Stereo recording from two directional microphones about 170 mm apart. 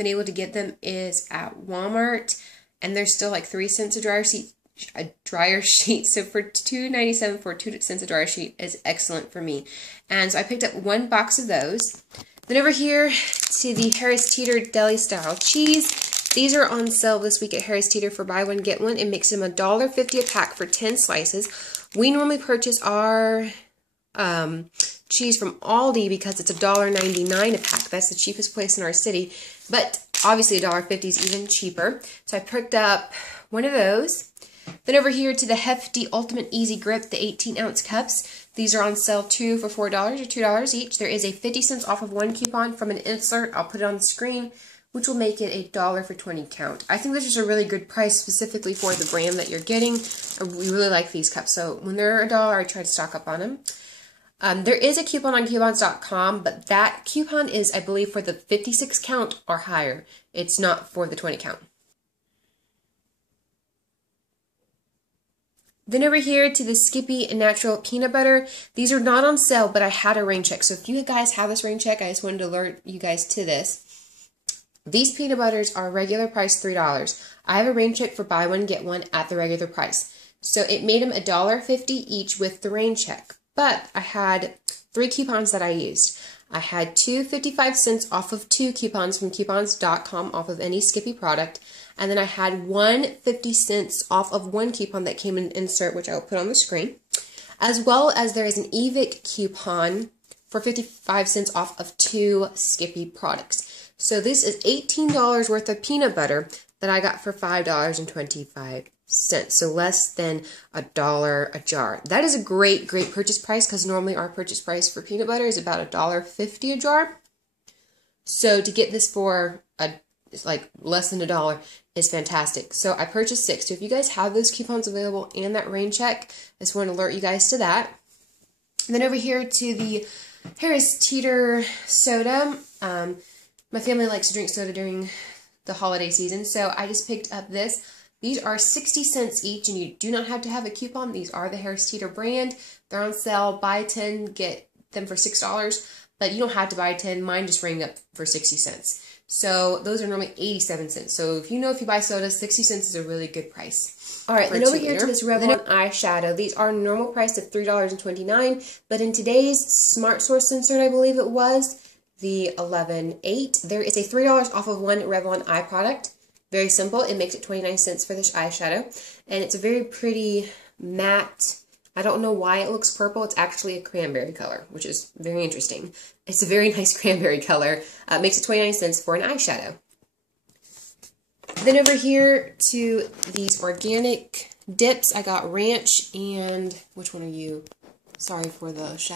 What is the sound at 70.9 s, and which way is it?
Speech, 45° right (ahead or behind).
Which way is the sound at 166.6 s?
40° right (ahead or behind).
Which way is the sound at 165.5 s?
50° right (ahead or behind).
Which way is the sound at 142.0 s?
20° right (ahead or behind).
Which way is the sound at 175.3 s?
50° right (ahead or behind).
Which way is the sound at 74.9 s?
20° right (ahead or behind).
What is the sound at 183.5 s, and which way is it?
Speech, 35° right (ahead or behind).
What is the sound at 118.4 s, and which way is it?
Speech, 30° right (ahead or behind).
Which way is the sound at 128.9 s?
10° right (ahead or behind).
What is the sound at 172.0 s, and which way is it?
Speech, 45° right (ahead or behind).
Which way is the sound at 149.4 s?
25° right (ahead or behind).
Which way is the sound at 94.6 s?
20° right (ahead or behind).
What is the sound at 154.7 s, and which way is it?
A woman's voice, 20° right (ahead or behind).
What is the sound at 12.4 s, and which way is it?
A woman's voice, 5° right (ahead or behind).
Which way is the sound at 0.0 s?
10° left (ahead or behind).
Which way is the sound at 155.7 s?
40° right (ahead or behind).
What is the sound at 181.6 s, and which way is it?
Speech, 50° right (ahead or behind).